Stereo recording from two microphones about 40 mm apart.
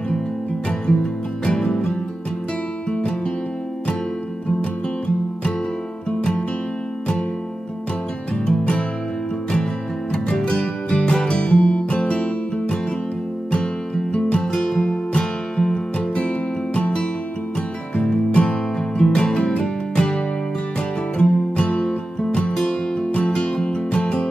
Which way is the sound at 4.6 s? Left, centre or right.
Left.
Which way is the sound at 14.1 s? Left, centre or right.
Left.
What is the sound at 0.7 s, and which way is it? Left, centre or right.
Music, left.